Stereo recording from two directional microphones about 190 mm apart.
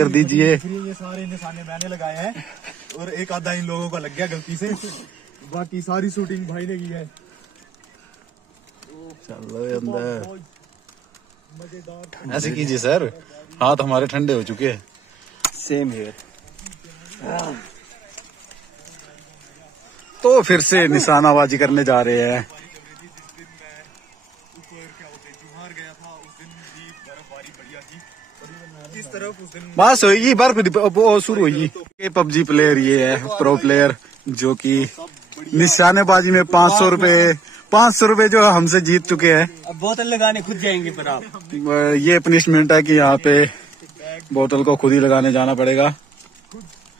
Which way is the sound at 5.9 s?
70° left (ahead or behind).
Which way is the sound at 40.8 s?
90° left.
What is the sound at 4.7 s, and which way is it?
Speech, 35° left (ahead or behind).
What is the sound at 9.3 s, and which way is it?
Speech, 5° left (ahead or behind).